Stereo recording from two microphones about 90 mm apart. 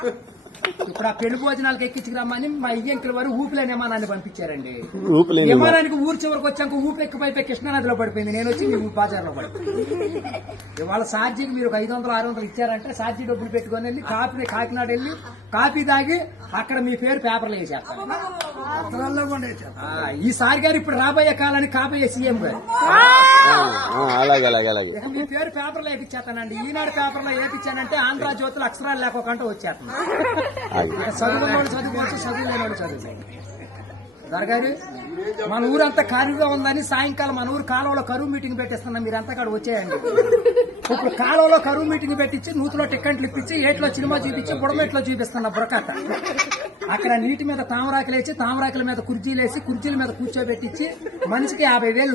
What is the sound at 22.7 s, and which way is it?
Speech, 20° right (ahead or behind).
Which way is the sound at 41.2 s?
35° right (ahead or behind).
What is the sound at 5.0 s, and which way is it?
A man's voice, 55° right (ahead or behind).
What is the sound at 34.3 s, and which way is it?
A woman's voice, 40° right (ahead or behind).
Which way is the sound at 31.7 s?
40° right (ahead or behind).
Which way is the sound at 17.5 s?
60° right (ahead or behind).